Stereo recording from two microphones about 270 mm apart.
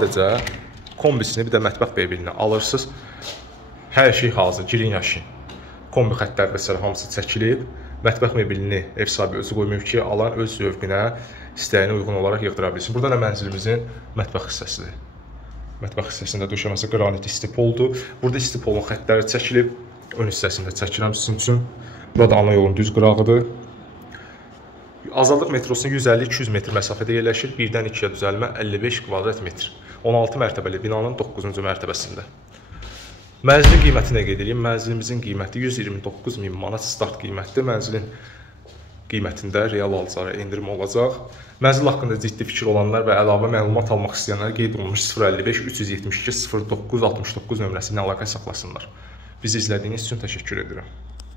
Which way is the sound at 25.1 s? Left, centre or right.
Centre.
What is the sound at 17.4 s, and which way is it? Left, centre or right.
Speech, centre.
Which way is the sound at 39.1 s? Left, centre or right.
Centre.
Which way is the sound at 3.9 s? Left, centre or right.
Centre.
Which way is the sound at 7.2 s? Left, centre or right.
Centre.